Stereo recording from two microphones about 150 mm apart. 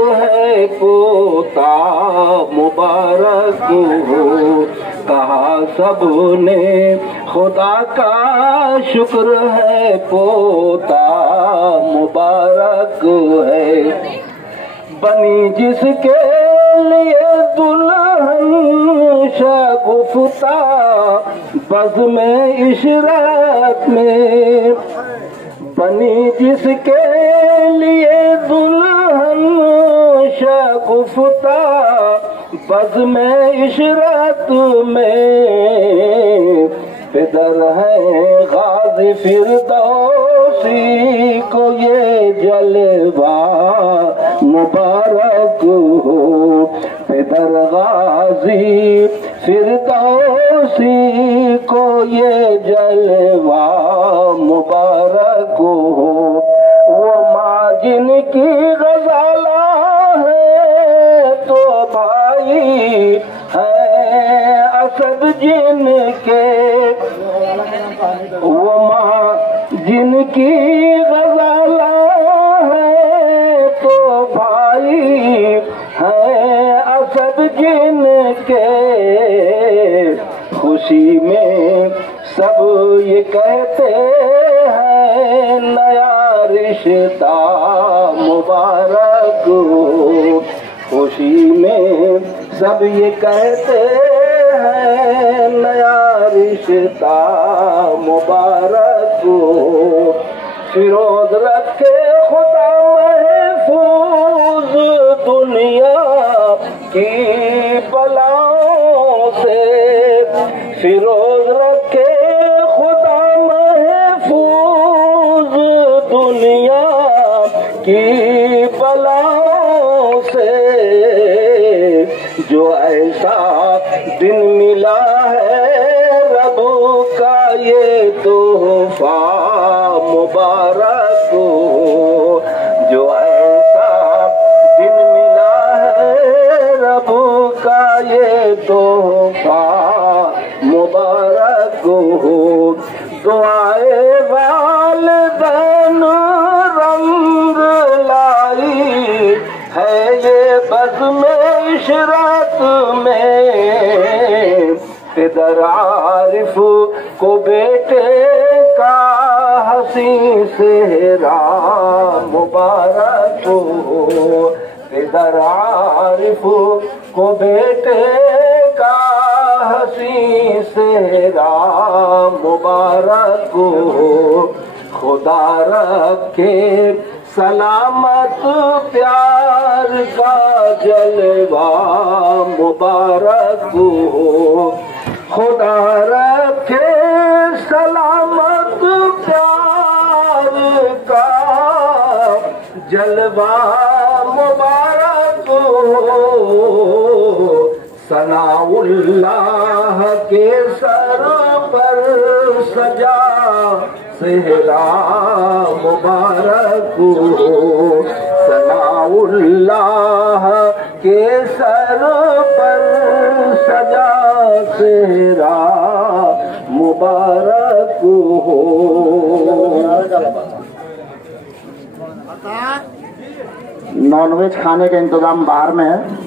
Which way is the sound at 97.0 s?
20° right (ahead or behind).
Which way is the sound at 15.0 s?
50° right (ahead or behind).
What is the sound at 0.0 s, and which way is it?
Carnatic music, 40° right (ahead or behind).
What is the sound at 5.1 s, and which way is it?
Speech, 40° right (ahead or behind).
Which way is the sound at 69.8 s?
45° right (ahead or behind).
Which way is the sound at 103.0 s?
25° right (ahead or behind).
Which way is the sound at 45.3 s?
40° right (ahead or behind).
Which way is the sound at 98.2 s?
35° right (ahead or behind).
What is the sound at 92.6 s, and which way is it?
Speech, 20° right (ahead or behind).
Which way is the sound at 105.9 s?
30° right (ahead or behind).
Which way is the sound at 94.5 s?
20° right (ahead or behind).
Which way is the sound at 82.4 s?
40° right (ahead or behind).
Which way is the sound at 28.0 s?
55° right (ahead or behind).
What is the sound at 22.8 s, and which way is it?
Music, 65° right (ahead or behind).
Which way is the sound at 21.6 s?
55° right (ahead or behind).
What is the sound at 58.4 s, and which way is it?
Music, 25° right (ahead or behind).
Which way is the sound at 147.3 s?
Centre (ahead or behind).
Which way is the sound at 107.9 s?
40° right (ahead or behind).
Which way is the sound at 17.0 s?
50° right (ahead or behind).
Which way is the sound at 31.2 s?
55° right (ahead or behind).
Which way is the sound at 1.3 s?
40° right (ahead or behind).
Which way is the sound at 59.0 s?
40° right (ahead or behind).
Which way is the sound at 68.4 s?
40° right (ahead or behind).